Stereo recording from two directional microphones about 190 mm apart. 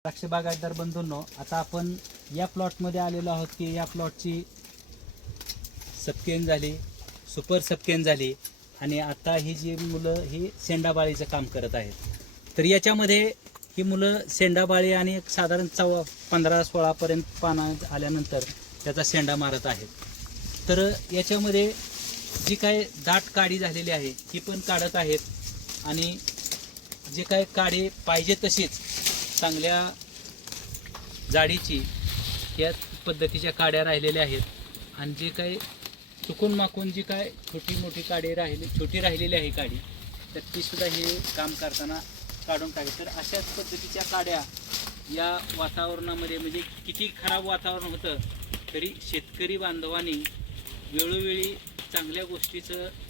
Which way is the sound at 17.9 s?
35° left (ahead or behind).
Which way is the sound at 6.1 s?
60° left (ahead or behind).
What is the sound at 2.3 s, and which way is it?
Speech, 15° left (ahead or behind).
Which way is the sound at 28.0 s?
30° left (ahead or behind).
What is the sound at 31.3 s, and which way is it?
Speech, 45° left (ahead or behind).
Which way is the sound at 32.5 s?
60° left (ahead or behind).